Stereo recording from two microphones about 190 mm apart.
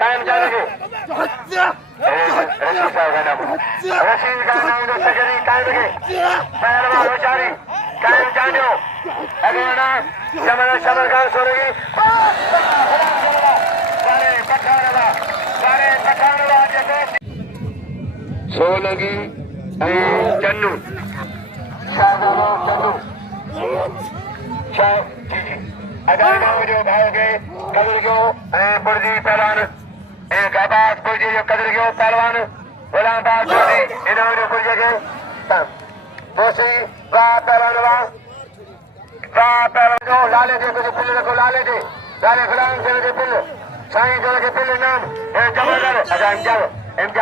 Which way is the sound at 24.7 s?
35° left (ahead or behind).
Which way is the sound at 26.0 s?
40° left (ahead or behind).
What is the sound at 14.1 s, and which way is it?
Vehicle, 45° left (ahead or behind).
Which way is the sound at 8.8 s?
40° left (ahead or behind).